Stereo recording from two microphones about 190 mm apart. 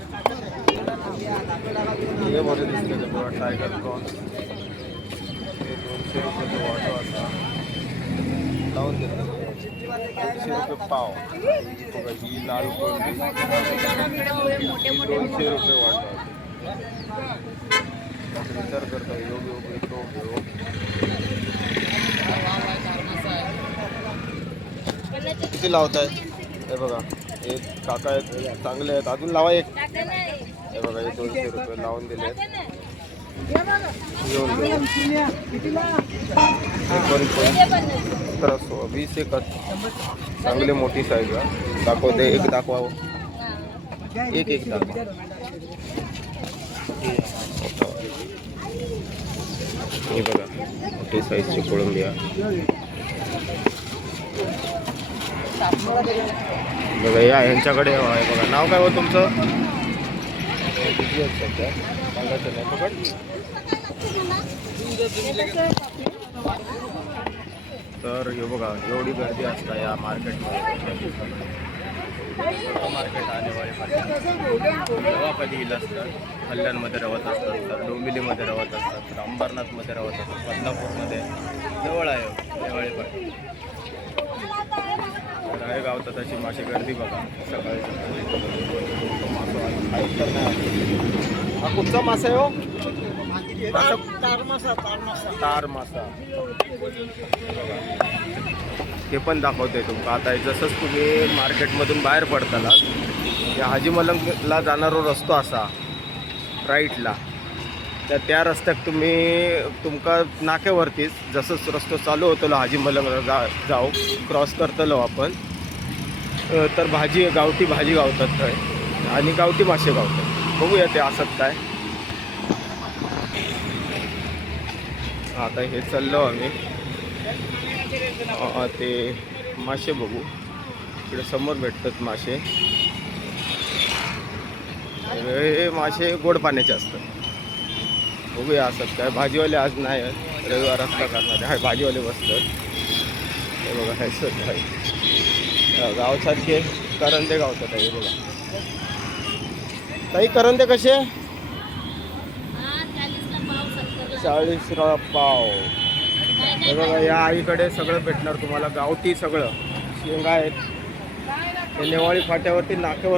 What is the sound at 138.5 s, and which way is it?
Speech, 15° right (ahead or behind).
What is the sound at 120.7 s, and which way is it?
Speech, centre (ahead or behind).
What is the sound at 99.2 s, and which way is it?
Speech, 10° right (ahead or behind).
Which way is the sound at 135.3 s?
10° right (ahead or behind).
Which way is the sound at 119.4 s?
15° right (ahead or behind).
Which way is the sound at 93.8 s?
65° right (ahead or behind).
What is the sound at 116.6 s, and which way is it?
Speech, 5° right (ahead or behind).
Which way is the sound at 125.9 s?
5° right (ahead or behind).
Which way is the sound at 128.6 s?
5° right (ahead or behind).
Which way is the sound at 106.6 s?
5° right (ahead or behind).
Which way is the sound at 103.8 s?
15° right (ahead or behind).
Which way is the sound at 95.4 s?
10° right (ahead or behind).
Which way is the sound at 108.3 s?
10° right (ahead or behind).